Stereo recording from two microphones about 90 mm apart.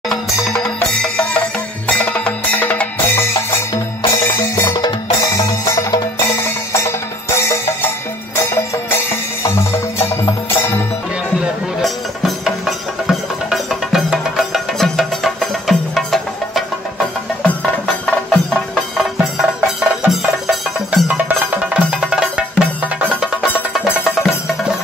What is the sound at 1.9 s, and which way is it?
Music, 15° left (ahead or behind).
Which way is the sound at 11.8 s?
Centre (ahead or behind).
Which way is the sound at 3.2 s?
30° left (ahead or behind).